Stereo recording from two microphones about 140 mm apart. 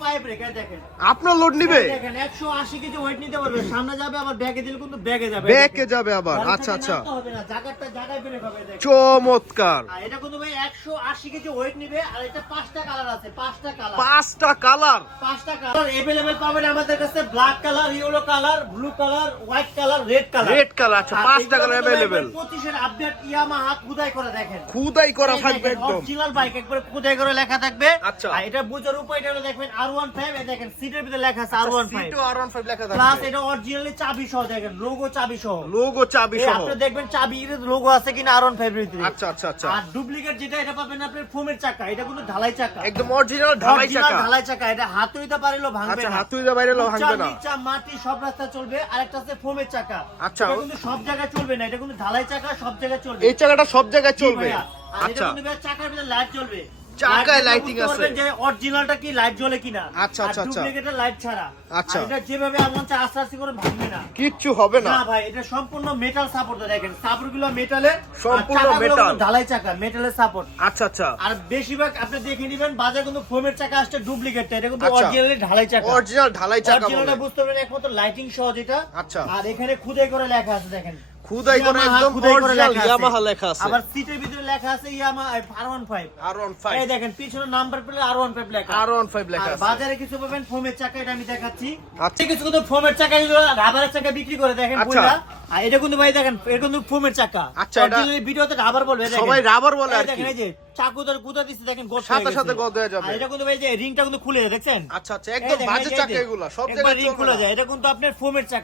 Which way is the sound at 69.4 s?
20° right (ahead or behind).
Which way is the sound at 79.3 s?
70° left (ahead or behind).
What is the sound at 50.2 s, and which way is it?
A man's voice, 10° left (ahead or behind).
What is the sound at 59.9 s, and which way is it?
A man's voice, 30° left (ahead or behind).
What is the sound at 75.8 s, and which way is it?
A man's voice, centre (ahead or behind).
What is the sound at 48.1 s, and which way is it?
Speech, 10° right (ahead or behind).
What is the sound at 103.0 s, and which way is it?
A man's voice, 70° left (ahead or behind).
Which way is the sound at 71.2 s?
Centre (ahead or behind).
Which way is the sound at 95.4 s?
65° left (ahead or behind).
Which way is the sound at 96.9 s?
45° left (ahead or behind).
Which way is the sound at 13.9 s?
15° left (ahead or behind).